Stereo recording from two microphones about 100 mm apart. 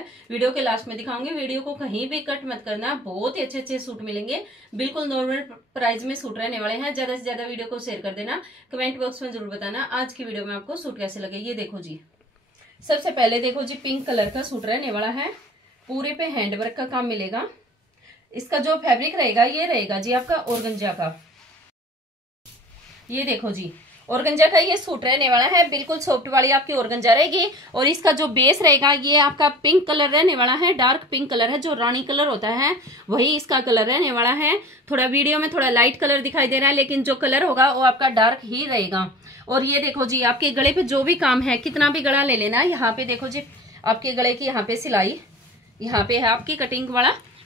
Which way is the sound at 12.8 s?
55° right (ahead or behind).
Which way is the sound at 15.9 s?
45° right (ahead or behind).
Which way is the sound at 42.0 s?
15° right (ahead or behind).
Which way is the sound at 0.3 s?
10° right (ahead or behind).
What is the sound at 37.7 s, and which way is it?
A woman's voice, 45° right (ahead or behind).